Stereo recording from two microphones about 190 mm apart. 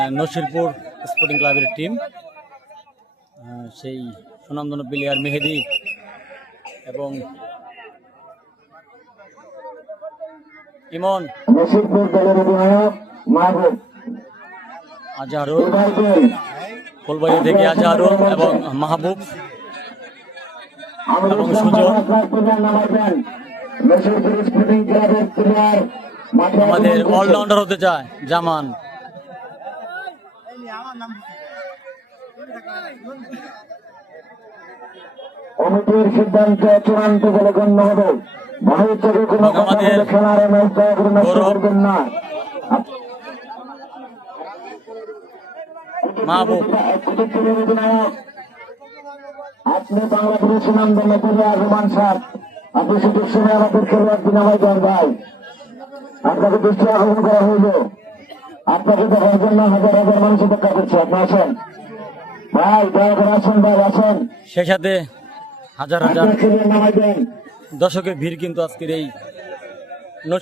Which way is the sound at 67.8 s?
5° right (ahead or behind).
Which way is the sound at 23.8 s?
50° left (ahead or behind).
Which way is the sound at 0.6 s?
Centre (ahead or behind).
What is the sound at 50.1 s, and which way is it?
A man's voice, 25° left (ahead or behind).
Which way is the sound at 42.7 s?
15° left (ahead or behind).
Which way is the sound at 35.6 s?
10° left (ahead or behind).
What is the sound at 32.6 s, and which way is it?
Speech, 65° left (ahead or behind).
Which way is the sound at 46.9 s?
40° left (ahead or behind).